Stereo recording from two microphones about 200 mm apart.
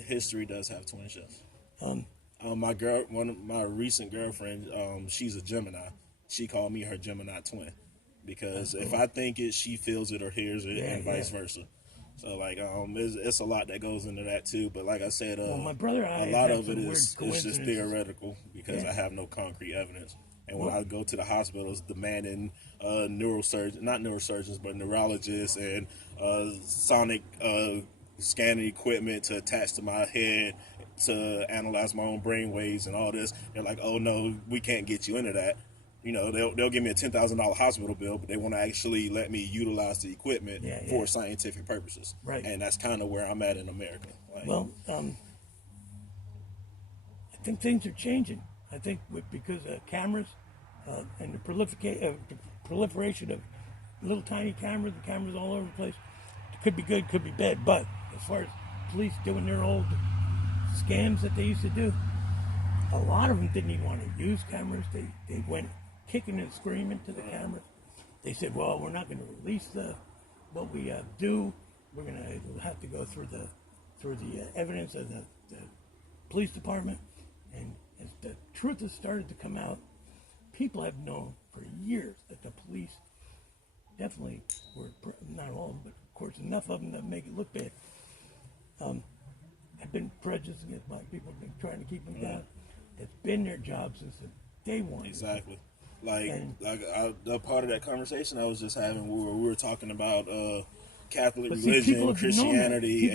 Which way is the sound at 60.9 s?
45° left (ahead or behind).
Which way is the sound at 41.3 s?
50° left (ahead or behind).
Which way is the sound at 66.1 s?
45° left (ahead or behind).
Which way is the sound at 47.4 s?
40° left (ahead or behind).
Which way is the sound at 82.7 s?
40° left (ahead or behind).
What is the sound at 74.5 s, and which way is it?
Speech, 45° left (ahead or behind).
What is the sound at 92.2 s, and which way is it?
Speech, 45° left (ahead or behind).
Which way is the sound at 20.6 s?
50° left (ahead or behind).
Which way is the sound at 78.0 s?
45° left (ahead or behind).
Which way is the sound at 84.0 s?
45° left (ahead or behind).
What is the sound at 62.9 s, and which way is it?
Speech, 45° left (ahead or behind).